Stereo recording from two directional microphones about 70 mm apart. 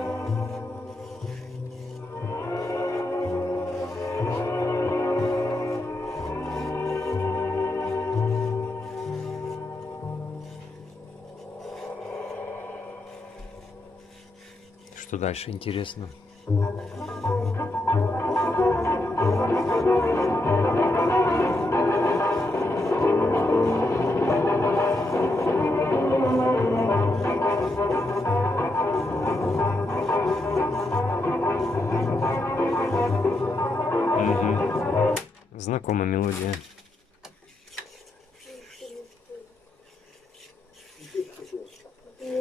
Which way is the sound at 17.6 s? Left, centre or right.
Left.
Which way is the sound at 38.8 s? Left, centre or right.
Centre.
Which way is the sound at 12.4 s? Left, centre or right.
Left.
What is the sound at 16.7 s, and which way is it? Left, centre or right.
Music, centre.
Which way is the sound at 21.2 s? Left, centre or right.
Left.